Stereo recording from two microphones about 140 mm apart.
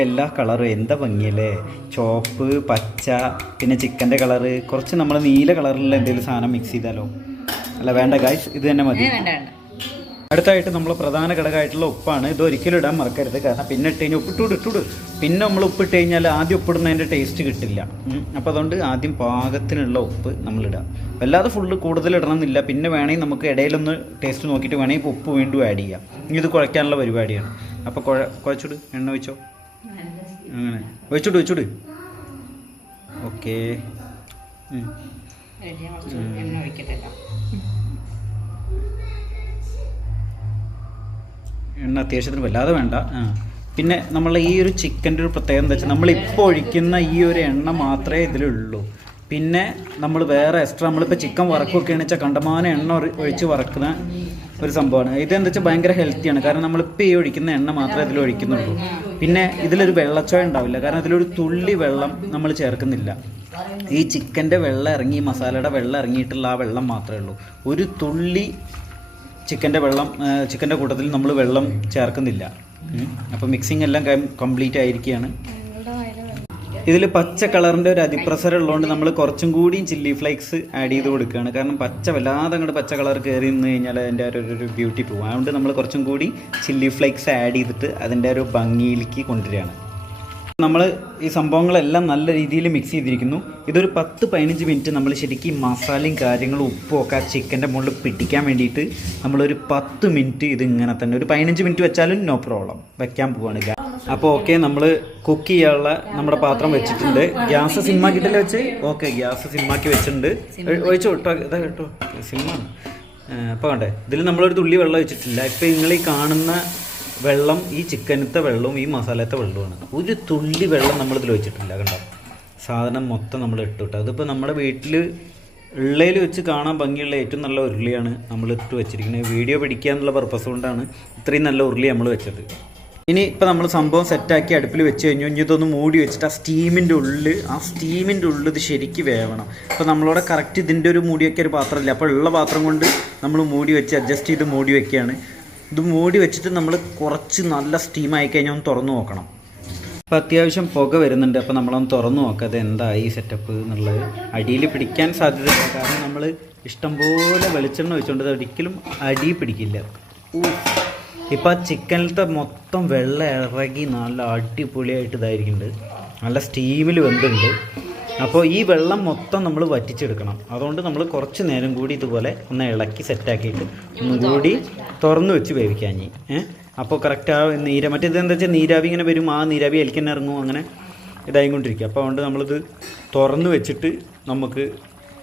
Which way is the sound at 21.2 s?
5° right (ahead or behind).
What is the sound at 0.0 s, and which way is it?
A man's voice, 5° right (ahead or behind).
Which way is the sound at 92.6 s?
5° right (ahead or behind).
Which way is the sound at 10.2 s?
Centre (ahead or behind).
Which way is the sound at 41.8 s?
Centre (ahead or behind).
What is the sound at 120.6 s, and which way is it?
Speech, centre (ahead or behind).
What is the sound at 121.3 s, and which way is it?
Speech, 10° right (ahead or behind).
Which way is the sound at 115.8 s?
5° right (ahead or behind).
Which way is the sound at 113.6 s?
5° right (ahead or behind).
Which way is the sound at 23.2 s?
5° right (ahead or behind).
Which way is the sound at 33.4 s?
Centre (ahead or behind).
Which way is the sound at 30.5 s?
Centre (ahead or behind).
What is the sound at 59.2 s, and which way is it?
A man's voice, 5° right (ahead or behind).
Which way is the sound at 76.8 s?
5° right (ahead or behind).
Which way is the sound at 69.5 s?
Centre (ahead or behind).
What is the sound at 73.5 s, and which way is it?
Speech, 5° right (ahead or behind).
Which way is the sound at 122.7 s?
Centre (ahead or behind).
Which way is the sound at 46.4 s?
5° right (ahead or behind).